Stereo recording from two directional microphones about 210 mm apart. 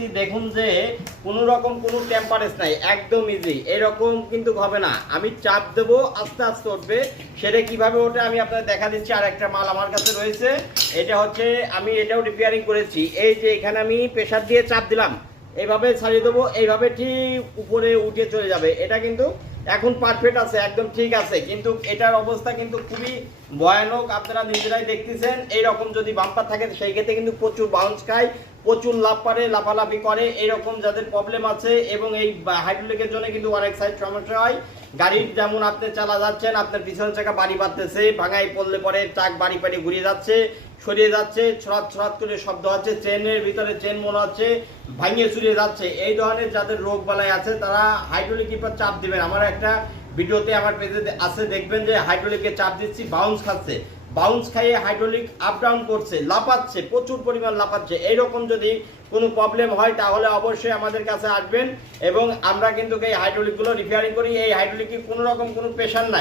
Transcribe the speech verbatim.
দেখুন যে কোনো রকম কোনো টেম্পারেচার নাই, একদম ইজি। এরকম কিন্তু হবে না, আমি চাপ দেবো আস্তে আস্তে উঠবে। সেটা কিভাবে ওঠে আমি আপনাদের দেখা দিচ্ছি। আর একটা মাল আমার কাছে রয়েছে, এটা হচ্ছে আমি এটাও রিপেয়ারিং করেছি। এই যে এখানে আমি প্রেসার দিয়ে চাপ দিলাম, এইভাবে ছাড়িয়ে দেবো, এইভাবে ঠিক উপরে উঠে চলে যাবে। এটা কিন্তু এখন পারফেক্ট আছে, একদম ঠিক আছে। কিন্তু এটার অবস্থা কিন্তু খুবই ভয়ানক, আপনারা নিজেরাই দেখতেছেন। এইরকম যদি বাম্পার থাকে সেই ক্ষেত্রে কিন্তু প্রচুর বাউন্স খায়, প্রচুর লাভ পারে, লাফালাফি করে। এইরকম যাদের প্রবলেম আছে এবং এই হাইড্রোলিকের জন্য কিন্তু অনেক সাইড সমস্যা হয়। গাড়ির যেমন আপনি চালা যাচ্ছেন, আপনার পিছনের চাকা বাড়ি বাঁধতেছে, ভাঙাই পড়লে পরে চাক বাড়ি বাড়ি ঘুরিয়ে যাচ্ছে, সরিয়ে যাচ্ছে, ছড়াত ছড়াত করে শব্দ হচ্ছে, চেনের ভিতরে চেন মনে হচ্ছে ভাঙিয়ে চুরিয়ে যাচ্ছে। এই ধরনের যাদের রোগ বালাই আছে তারা হাইড্রোলিক কিপার চাপ দিবেন। আমার একটা ভিডিওতে আমার পেজে আছে, দেখবেন যে হাইড্রোলিকে চাপ দিচ্ছি, বাউন্স খাচ্ছে, বাউন্স খাইয়ে হাইড্রোলিক আপ ডাউন করছে, লাফাচ্ছে, প্রচুর পরিমাণ লাফাচ্ছে। এইরকম যদি কোনো প্রবলেম হয় তাহলে অবশ্যই আমাদের কাছে আসবেন এবং আমরা কিন্তু এই হাইড্রোলিকগুলো রিপেয়ারিং করি। এই হাইড্রোলিকে কোনো রকম কোনো প্রেশার নাই।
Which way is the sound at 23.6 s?
20° left (ahead or behind).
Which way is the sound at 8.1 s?
15° left (ahead or behind).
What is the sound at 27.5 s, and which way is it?
Speech, 15° left (ahead or behind).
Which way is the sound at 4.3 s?
15° left (ahead or behind).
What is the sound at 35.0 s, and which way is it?
Speech, 20° left (ahead or behind).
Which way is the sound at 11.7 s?
10° left (ahead or behind).